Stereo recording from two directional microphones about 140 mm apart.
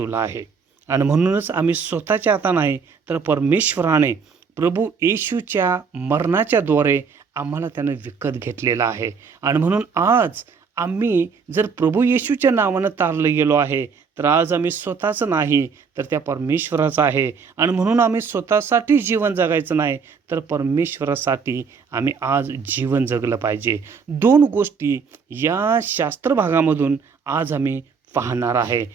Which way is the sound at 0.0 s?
15° right (ahead or behind).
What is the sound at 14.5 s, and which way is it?
Speech, 15° right (ahead or behind).